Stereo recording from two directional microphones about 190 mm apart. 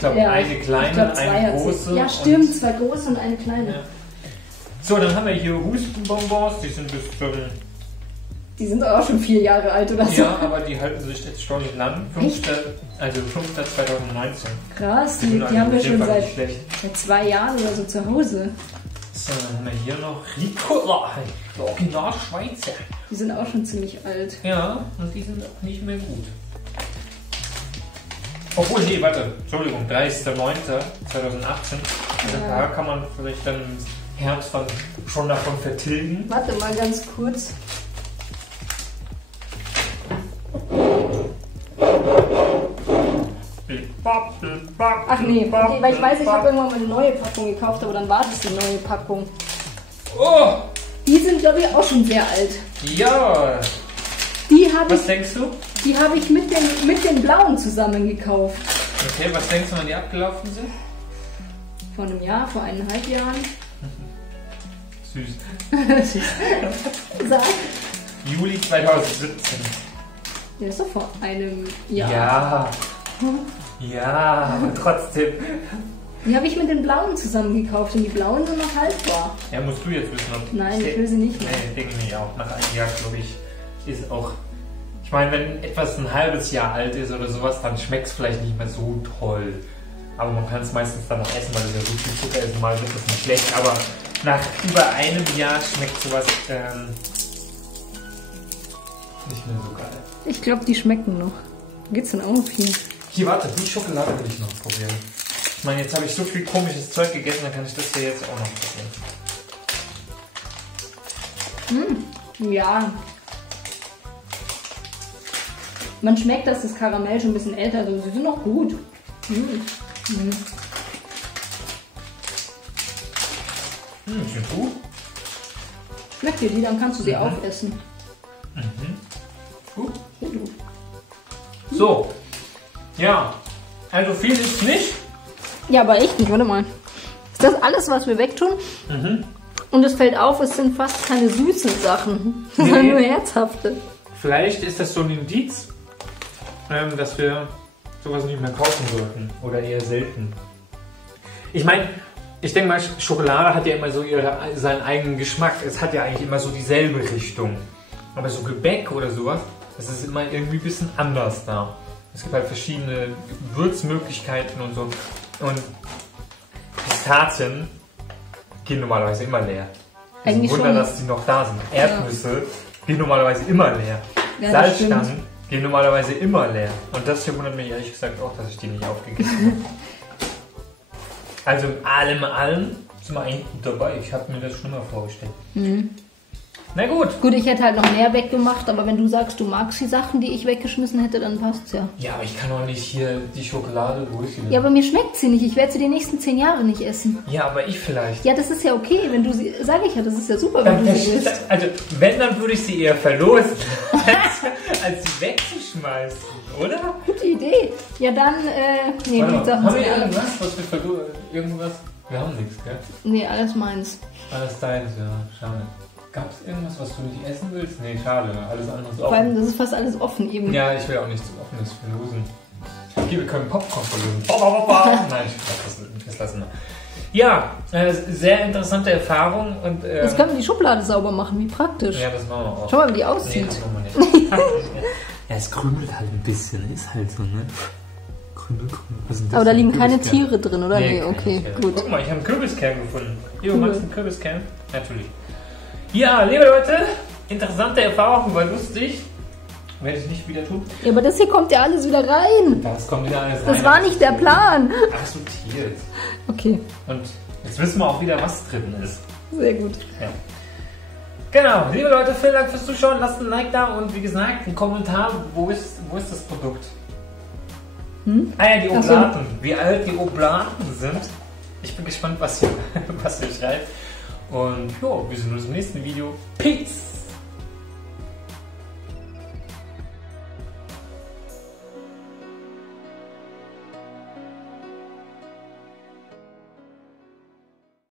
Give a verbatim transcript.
Ich glaube, ja, eine kleine, glaub, eine große. Ja, stimmt, zwei große und eine kleine. Ja. So, dann haben wir hier Hustenbonbons, die sind bis zum... Die sind auch schon vier Jahre alt oder so. Ja, aber die halten sich jetzt schon nicht lang. fünfter Also fünfter zweitausendneunzehn. Krass, die, die haben wir schon seit, seit zwei Jahren oder so zu Hause. So, dann haben wir hier noch Ricola, der Original Schweizer. Die sind auch schon ziemlich alt. Ja, und die sind auch nicht mehr gut. Obwohl, nee, warte, Entschuldigung, dreißigster neunter zweitausendachtzehn. Also ja. Da kann man vielleicht dann im Herbst dann schon davon vertilgen. Warte mal ganz kurz. Ach nee, okay, weil ich weiß, ich habe irgendwann mal eine neue Packung gekauft, aber dann war das die neue Packung. Oh! Die sind, glaube ich, auch schon sehr alt. Ja! Die was ich, denkst du? Die habe ich mit den, mit den blauen zusammen gekauft. Okay, was denkst du, wann die abgelaufen sind? Vor einem Jahr, vor eineinhalb Jahren. Süß. Süß. Sag. Juli zweitausendsiebzehn. Ja, ist doch vor einem Jahr. Ja. Hm? Ja, aber trotzdem. Die habe ich mit den blauen zusammen gekauft und die blauen sind noch haltbar. Ja, musst du jetzt wissen. Ob Nein, ich will sie nicht mehr. Nee, denke ich auch. Nach einem Jahr, glaube ich, ist auch... Ich meine, wenn etwas ein halbes Jahr alt ist oder sowas, dann schmeckt es vielleicht nicht mehr so toll. Aber man kann es meistens dann noch essen, weil es ja so viel Zucker ist. Mal wird es nicht schlecht, aber nach über einem Jahr schmeckt sowas ähm, nicht mehr so geil. Ich glaube, die schmecken noch. Geht's denn auch noch hier? Hier, warte, die Schokolade will ich noch probieren. Ich meine, jetzt habe ich so viel komisches Zeug gegessen, dann kann ich das hier jetzt auch noch probieren. Mmh, ja. Man schmeckt, dass das Karamell schon ein bisschen älter ist, aber sie sind noch gut. Mmh. Mmh. Mmh, die sind gut. Schmeckt dir die, dann kannst du sie mhm. aufessen. Mhm. Gut. Gut. So. Ja, also viel ist nicht. Ja, aber echt nicht, warte mal. Ist das alles, was wir wegtun? Mhm. Und es fällt auf, es sind fast keine süßen Sachen, sondern nee. nur herzhafte. Vielleicht ist das so ein Indiz, ähm, dass wir sowas nicht mehr kaufen sollten. Oder eher selten. Ich meine, ich denke mal, Schokolade hat ja immer so ihre, seinen eigenen Geschmack. Es hat ja eigentlich immer so dieselbe Richtung. Aber so Gebäck oder sowas, das ist immer irgendwie ein bisschen anders da. Es gibt halt verschiedene Würzmöglichkeiten und so. Und Pistazien gehen normalerweise immer leer. Es ist ein Wunder, dass die noch da sind. Erdnüsse ja. gehen normalerweise immer leer. Ja, Salzstangen gehen normalerweise immer leer. Und das hier wundert mich ehrlich gesagt auch, dass ich die nicht aufgegessen habe. Also in allem, allem sind wir eigentlich gut dabei. Ich habe mir das schon mal vorgestellt. Mhm. Na gut. Gut, ich hätte halt noch mehr weggemacht, aber wenn du sagst, du magst die Sachen, die ich weggeschmissen hätte, dann passt's ja. Ja, aber ich kann doch nicht hier die Schokolade durchgehen. Ja, aber mir schmeckt sie nicht. Ich werde sie die nächsten zehn Jahre nicht essen. Ja, aber ich vielleicht. Ja, das ist ja okay, wenn du sie... Sag ich ja, das ist ja super, wenn dann du sie isst. Also, wenn, dann würde ich sie eher verlosen, als, als sie wegzuschmeißen, oder? Gute Idee. Ja, dann... Äh, nee, die Sachen haben wir irgendwas, was wir verloren? Irgendwas? Wir haben nichts, gell? Nee, alles meins. Alles deins, ja. Schade. Gab es irgendwas, was du nicht essen willst? Nee, schade. Alles andere ist offen. Vor allem, das ist fast alles offen eben. Ja, ich will auch nichts Offenes verlosen. Okay, wir können Popcorn verlosen. Nein, ich glaube, das, das lassen wir. Ja, äh, sehr interessante Erfahrung. Und, ähm, jetzt können wir die Schublade sauber machen, wie praktisch. Ja, das machen wir auch. Schau mal, wie die aussieht. Nee, das machen wir nicht. Ja, es krümelt halt ein bisschen. Ist halt so, ne? Krümel, krümel. Was sind das? Aber da liegen keine Tiere drin, oder? Nee, nee okay, gut. Guck mal, ich habe einen Kürbiskern gefunden. Jo, cool. Magst du einen Kürbiskern? Natürlich. Ja, liebe Leute, interessante Erfahrung, war lustig. Werde ich nicht wieder tun. Ja, aber das hier kommt ja alles wieder rein. Das kommt wieder alles rein. Das war nicht der Plan. Akzeptiert. Okay. Und jetzt wissen wir auch wieder, was drin ist. Sehr gut. Ja. Genau, liebe Leute, vielen Dank fürs Zuschauen. Lasst ein Like da und wie gesagt, einen Kommentar, wo ist, wo ist das Produkt? Hm? Ah ja, die Oblaten. So. Wie alt die Oblaten sind. Ich bin gespannt, was ihr, was ihr schreibt. Und ja, wir sehen uns im nächsten Video. Peace!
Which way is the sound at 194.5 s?
50° left (ahead or behind).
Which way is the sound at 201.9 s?
Centre (ahead or behind).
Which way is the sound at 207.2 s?
35° left (ahead or behind).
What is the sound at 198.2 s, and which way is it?
A woman's voice, 50° left (ahead or behind).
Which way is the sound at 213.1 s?
35° left (ahead or behind).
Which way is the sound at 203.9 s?
35° left (ahead or behind).